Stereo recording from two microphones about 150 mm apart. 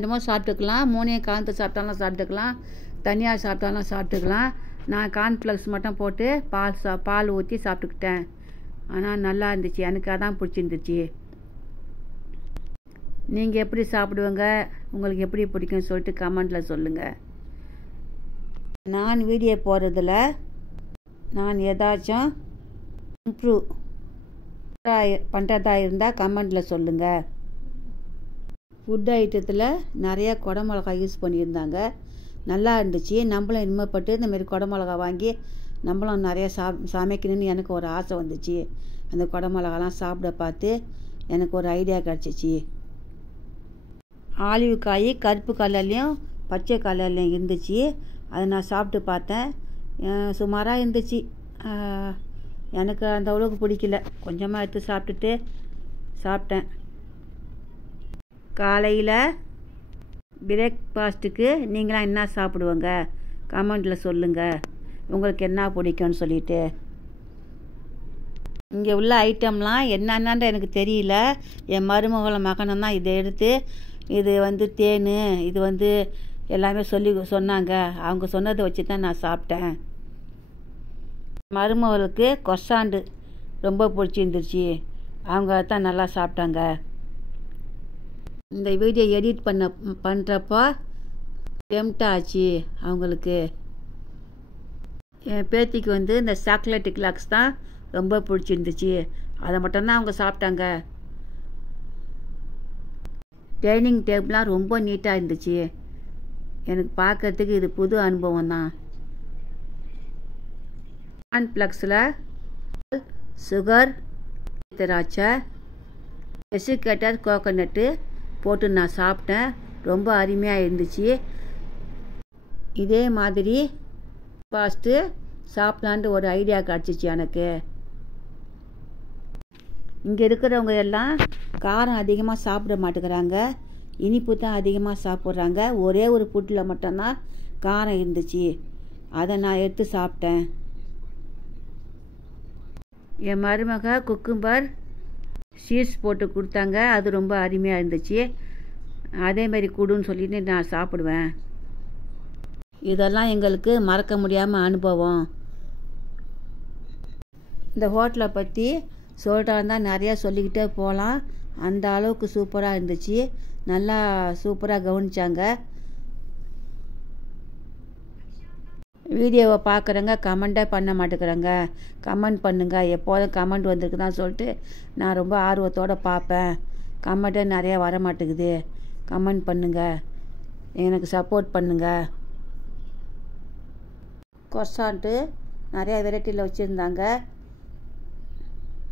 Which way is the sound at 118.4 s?
20° left (ahead or behind).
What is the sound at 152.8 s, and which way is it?
Speech, 35° left (ahead or behind).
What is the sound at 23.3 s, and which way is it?
Speech, 35° left (ahead or behind).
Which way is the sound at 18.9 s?
35° left (ahead or behind).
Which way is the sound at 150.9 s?
10° left (ahead or behind).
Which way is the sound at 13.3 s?
15° left (ahead or behind).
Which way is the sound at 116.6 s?
25° left (ahead or behind).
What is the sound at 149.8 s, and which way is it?
Speech, centre (ahead or behind).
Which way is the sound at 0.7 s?
20° left (ahead or behind).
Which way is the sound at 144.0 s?
15° left (ahead or behind).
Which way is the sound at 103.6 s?
25° left (ahead or behind).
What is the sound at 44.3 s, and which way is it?
A woman's voice, 20° left (ahead or behind).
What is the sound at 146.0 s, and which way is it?
A woman's voice, 30° left (ahead or behind).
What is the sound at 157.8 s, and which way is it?
A woman's voice, 20° left (ahead or behind).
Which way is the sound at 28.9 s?
35° left (ahead or behind).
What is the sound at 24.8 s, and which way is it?
A woman's voice, 35° left (ahead or behind).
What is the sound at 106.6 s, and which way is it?
Speech, 20° left (ahead or behind).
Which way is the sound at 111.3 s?
20° left (ahead or behind).